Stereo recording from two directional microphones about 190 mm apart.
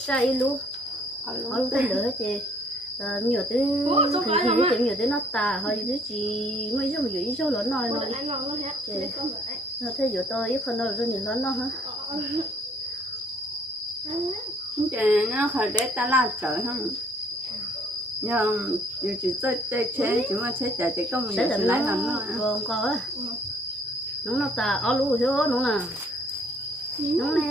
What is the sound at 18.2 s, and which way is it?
Cricket, 15° right (ahead or behind).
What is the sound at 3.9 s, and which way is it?
Speech, 35° right (ahead or behind).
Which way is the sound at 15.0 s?
10° right (ahead or behind).